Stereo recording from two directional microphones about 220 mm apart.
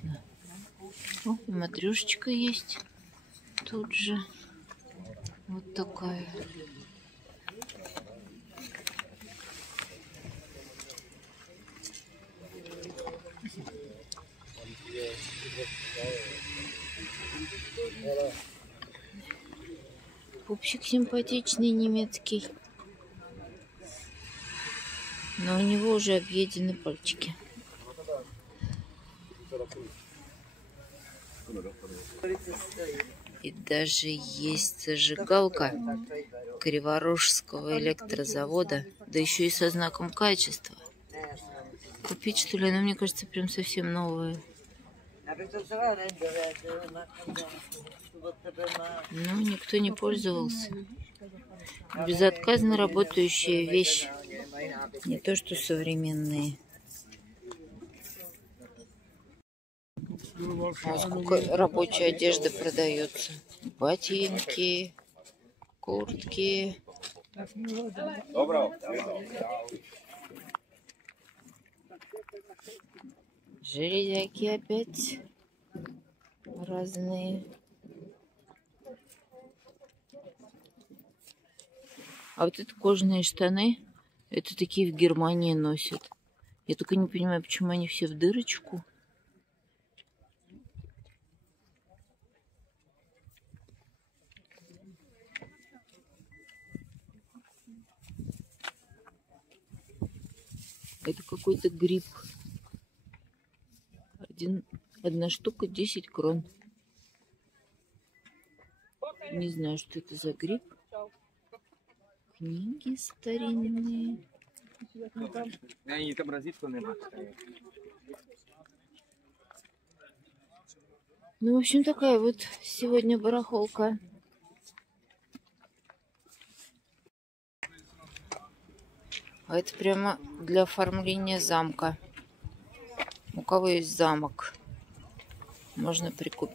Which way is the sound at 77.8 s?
40° left (ahead or behind).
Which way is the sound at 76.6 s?
5° right (ahead or behind).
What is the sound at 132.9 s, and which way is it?
Speech, centre (ahead or behind).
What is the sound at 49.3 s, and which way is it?
Speech, centre (ahead or behind).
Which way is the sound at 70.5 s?
10° left (ahead or behind).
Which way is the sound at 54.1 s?
35° right (ahead or behind).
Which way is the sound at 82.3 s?
5° right (ahead or behind).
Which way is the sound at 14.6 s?
Centre (ahead or behind).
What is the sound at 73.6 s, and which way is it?
Speech, 10° right (ahead or behind).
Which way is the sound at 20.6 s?
Centre (ahead or behind).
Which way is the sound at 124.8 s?
30° left (ahead or behind).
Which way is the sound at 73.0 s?
5° left (ahead or behind).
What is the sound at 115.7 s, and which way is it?
Speech, 60° right (ahead or behind).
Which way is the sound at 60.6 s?
55° right (ahead or behind).